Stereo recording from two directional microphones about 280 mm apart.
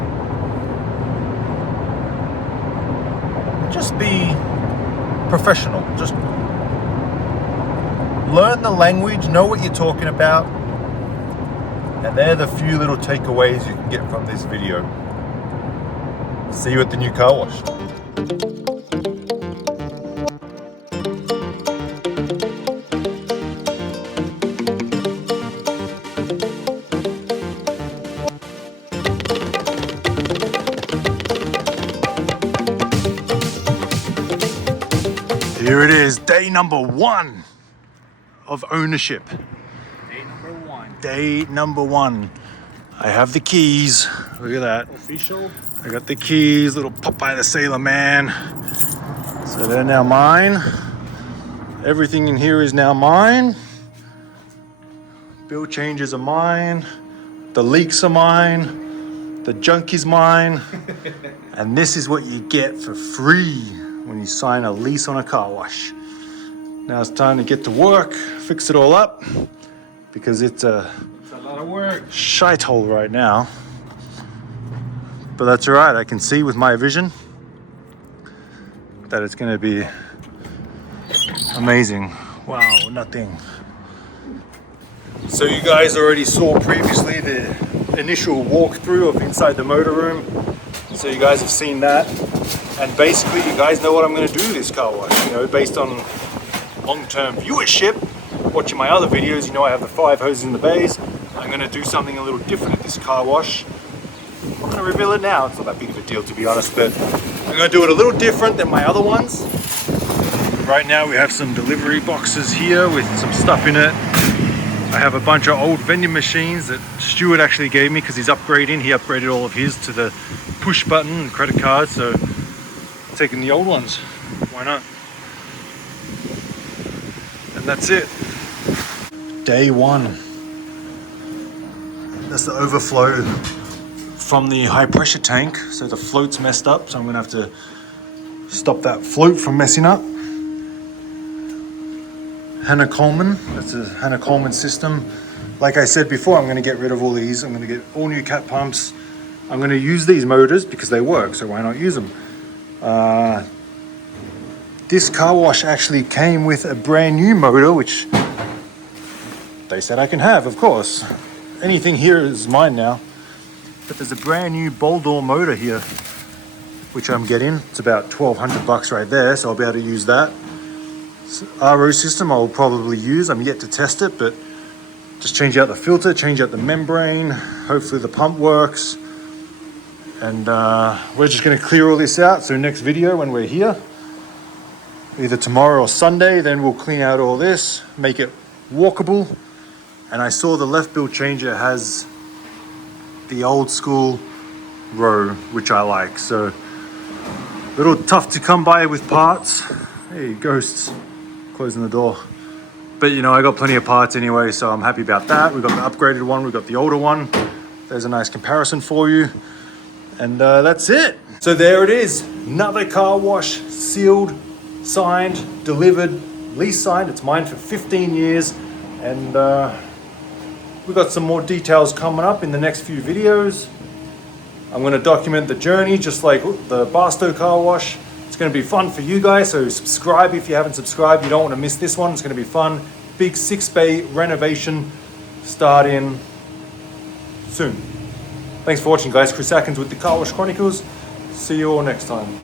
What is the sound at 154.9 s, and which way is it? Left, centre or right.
Speech, centre.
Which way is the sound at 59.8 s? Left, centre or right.
Right.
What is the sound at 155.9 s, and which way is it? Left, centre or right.
Speech, centre.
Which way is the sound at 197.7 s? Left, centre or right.
Centre.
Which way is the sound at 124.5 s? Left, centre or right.
Centre.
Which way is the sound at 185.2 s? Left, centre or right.
Centre.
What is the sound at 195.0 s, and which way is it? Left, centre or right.
Speech, centre.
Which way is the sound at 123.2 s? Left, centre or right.
Centre.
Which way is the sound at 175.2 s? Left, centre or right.
Centre.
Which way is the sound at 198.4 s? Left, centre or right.
Centre.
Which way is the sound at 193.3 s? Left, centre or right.
Centre.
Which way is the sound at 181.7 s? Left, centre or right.
Centre.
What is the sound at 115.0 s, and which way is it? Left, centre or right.
Speech, centre.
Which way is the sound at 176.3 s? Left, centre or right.
Centre.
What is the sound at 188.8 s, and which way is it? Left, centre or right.
Speech, centre.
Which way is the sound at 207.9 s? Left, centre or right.
Centre.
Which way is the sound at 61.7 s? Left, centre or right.
Centre.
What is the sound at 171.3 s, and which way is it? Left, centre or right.
Speech, centre.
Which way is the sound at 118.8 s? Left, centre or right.
Centre.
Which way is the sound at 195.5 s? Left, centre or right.
Centre.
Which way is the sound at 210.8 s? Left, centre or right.
Centre.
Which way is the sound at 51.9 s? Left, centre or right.
Right.